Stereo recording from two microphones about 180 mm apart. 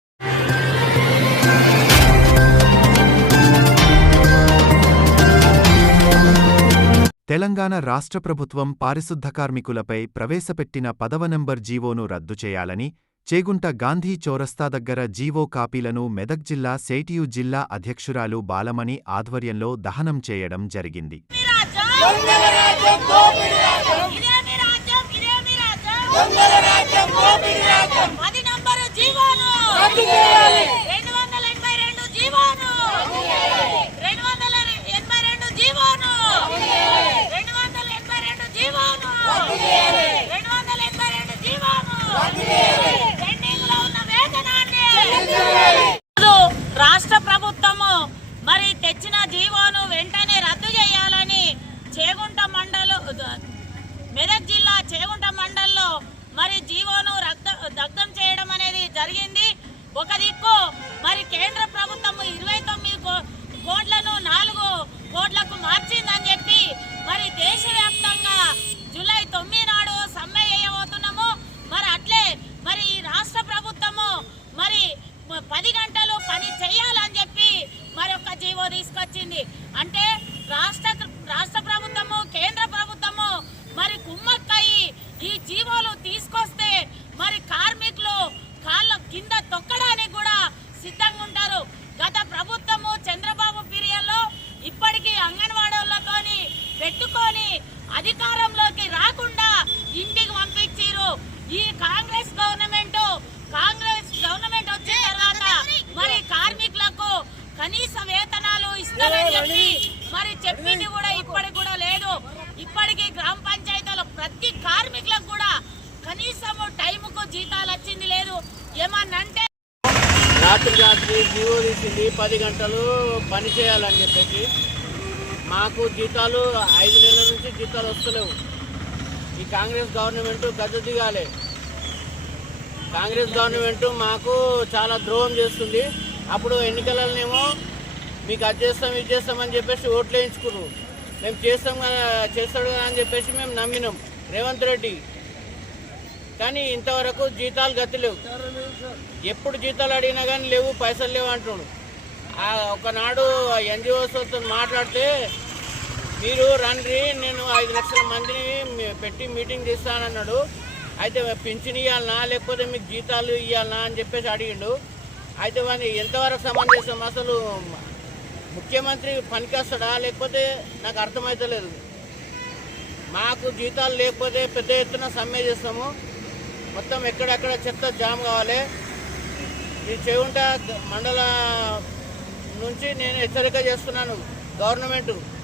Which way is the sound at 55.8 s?
5° left (ahead or behind).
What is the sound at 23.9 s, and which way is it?
Vehicle, 10° left (ahead or behind).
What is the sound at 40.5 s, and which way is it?
Vehicle, 10° left (ahead or behind).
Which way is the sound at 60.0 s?
35° left (ahead or behind).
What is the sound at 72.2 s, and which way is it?
Vehicle, 35° left (ahead or behind).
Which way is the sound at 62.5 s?
5° left (ahead or behind).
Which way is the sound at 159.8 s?
10° left (ahead or behind).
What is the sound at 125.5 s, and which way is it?
Speech, 10° left (ahead or behind).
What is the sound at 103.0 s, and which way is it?
Vehicle, 5° left (ahead or behind).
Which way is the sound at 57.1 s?
40° left (ahead or behind).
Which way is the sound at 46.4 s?
5° left (ahead or behind).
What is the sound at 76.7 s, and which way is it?
Music, 35° left (ahead or behind).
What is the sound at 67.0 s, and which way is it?
Music, 5° left (ahead or behind).